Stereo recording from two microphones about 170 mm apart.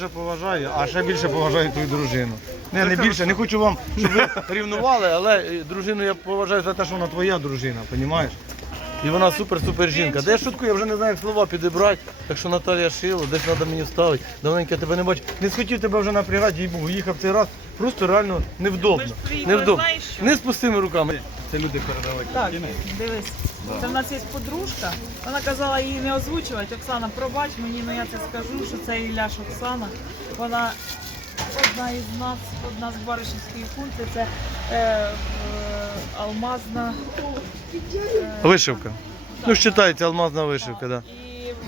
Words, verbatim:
Поважаю, а ще більше поважаю твою дружину. Не, не більше, не хочу вам, щоб ви рівнували, але дружину я поважаю за те, що вона твоя дружина, розумієш? І вона супер-супер жінка. Де я шуткую, я вже не знаю, як слова підібрати, так що Наталія Шило, десь треба мені вставити. Давненько я тебе не бачу. Не схотів тебе вже напрягати, їй Богу, їхав цей раз, просто реально невдобно. Невдобно. Не з пустими руками. Це люди передали картини. Так, дивись, це в нас є подружка, вона казала її не озвучувати. Оксана, пробач мені, але я це скажу, що це Ілляш Оксана. Вона одна із нас, одна з Баришівської пункти, це е, е, алмазна е, вишивка. Ну, вважається алмазна вишивка, так. Да. І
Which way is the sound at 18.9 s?
25° left (ahead or behind).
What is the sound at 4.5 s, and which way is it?
A man's voice, centre (ahead or behind).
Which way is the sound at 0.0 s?
Centre (ahead or behind).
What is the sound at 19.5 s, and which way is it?
A man's voice, 5° right (ahead or behind).